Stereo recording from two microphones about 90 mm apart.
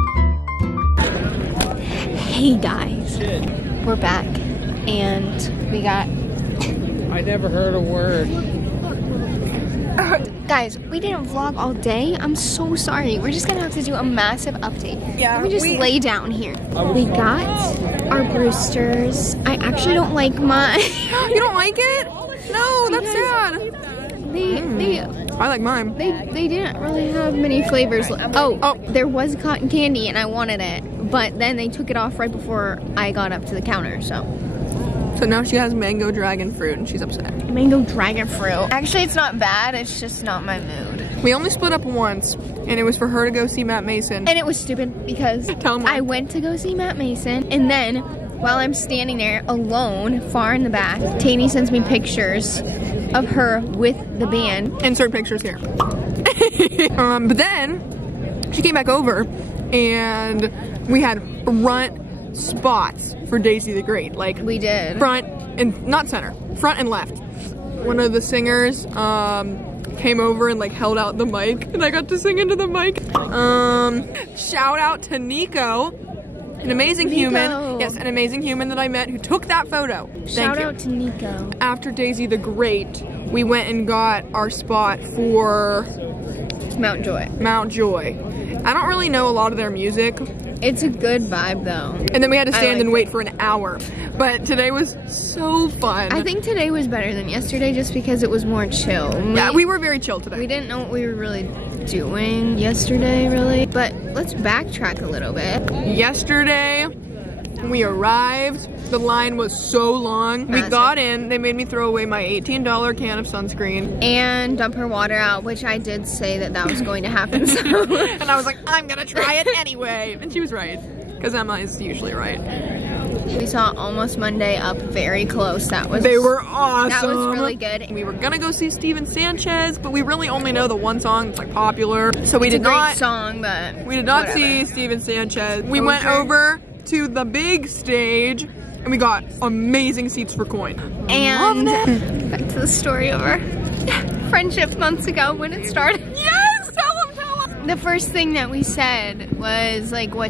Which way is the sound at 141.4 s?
15° right (ahead or behind).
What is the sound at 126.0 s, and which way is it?
Speech, 30° right (ahead or behind).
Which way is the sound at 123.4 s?
10° left (ahead or behind).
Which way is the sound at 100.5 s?
10° left (ahead or behind).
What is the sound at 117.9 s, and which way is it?
Speech, 20° right (ahead or behind).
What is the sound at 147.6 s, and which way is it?
A woman's voice, 10° left (ahead or behind).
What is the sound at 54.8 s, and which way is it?
A woman's voice, 20° right (ahead or behind).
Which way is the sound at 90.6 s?
15° left (ahead or behind).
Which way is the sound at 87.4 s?
20° right (ahead or behind).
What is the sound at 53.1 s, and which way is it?
A woman's voice, 10° left (ahead or behind).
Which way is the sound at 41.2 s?
15° right (ahead or behind).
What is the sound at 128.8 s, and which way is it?
Speech, 20° right (ahead or behind).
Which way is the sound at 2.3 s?
5° left (ahead or behind).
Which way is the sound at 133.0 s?
10° left (ahead or behind).